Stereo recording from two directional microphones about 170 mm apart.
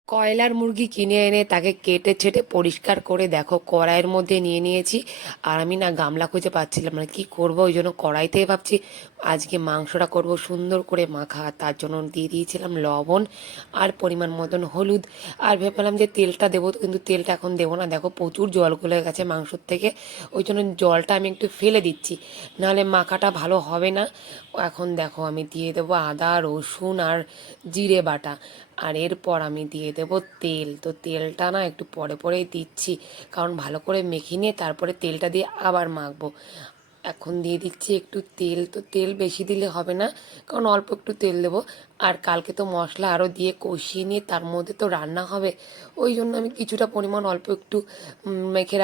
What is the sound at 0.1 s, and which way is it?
Speech, 50° right (ahead or behind).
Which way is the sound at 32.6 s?
30° right (ahead or behind).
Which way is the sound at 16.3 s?
35° right (ahead or behind).